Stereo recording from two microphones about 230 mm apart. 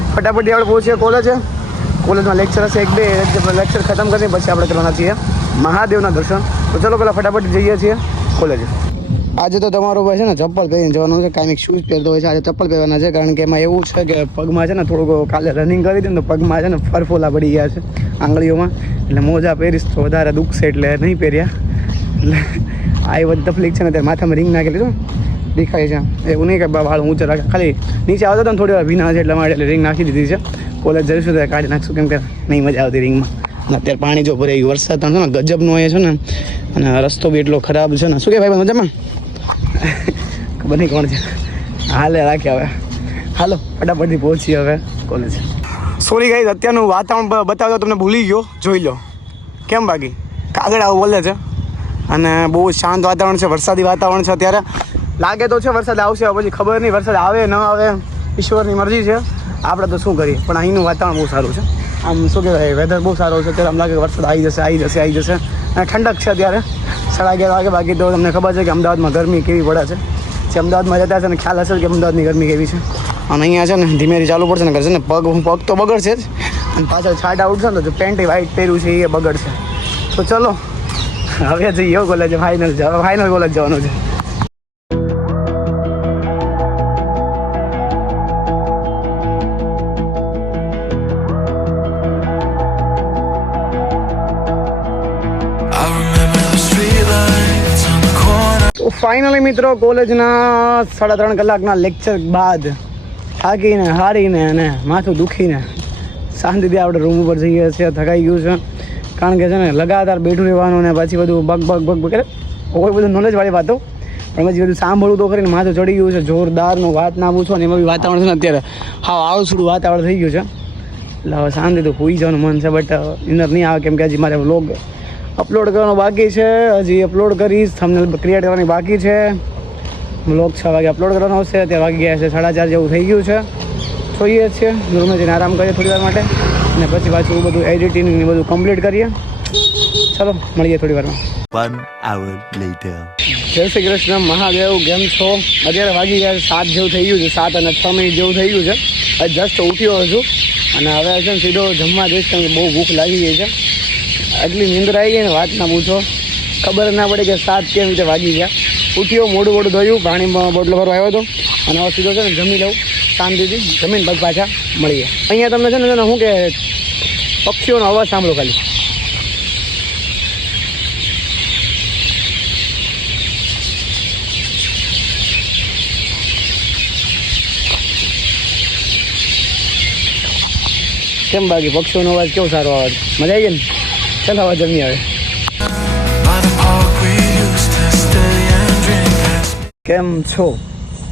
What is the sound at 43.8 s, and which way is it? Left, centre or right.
Speech, centre.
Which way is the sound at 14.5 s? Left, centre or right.
Centre.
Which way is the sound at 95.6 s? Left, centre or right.
Centre.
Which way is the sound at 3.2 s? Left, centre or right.
Right.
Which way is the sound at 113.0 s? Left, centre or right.
Centre.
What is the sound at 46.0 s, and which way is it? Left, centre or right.
Speech, centre.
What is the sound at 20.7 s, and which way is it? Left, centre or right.
Speech, centre.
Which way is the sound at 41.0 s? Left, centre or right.
Centre.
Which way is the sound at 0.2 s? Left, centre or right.
Centre.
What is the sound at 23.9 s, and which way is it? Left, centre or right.
A man's voice, centre.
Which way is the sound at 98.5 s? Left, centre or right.
Centre.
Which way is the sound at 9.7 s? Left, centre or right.
Centre.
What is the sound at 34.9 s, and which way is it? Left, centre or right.
Speech, centre.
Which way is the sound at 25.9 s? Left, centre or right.
Centre.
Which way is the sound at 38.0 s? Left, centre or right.
Left.